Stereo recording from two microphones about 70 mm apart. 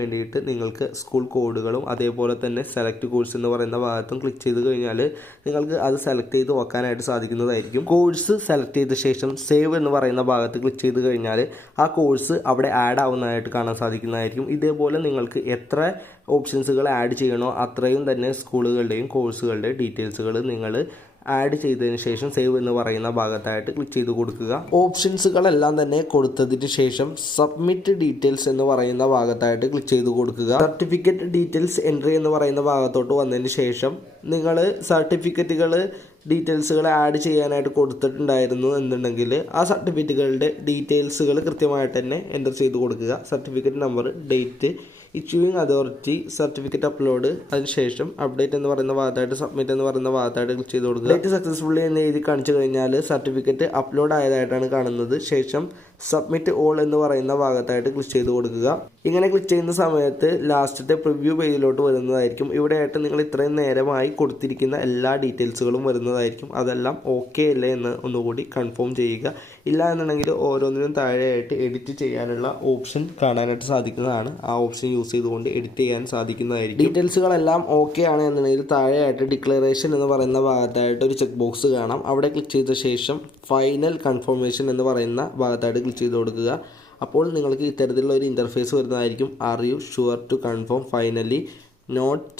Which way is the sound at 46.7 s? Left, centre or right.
Left.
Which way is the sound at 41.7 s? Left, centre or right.
Left.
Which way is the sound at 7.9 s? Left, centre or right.
Centre.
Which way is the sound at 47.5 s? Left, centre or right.
Centre.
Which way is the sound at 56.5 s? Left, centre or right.
Left.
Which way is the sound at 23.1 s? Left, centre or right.
Left.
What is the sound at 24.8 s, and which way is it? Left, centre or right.
Speech, left.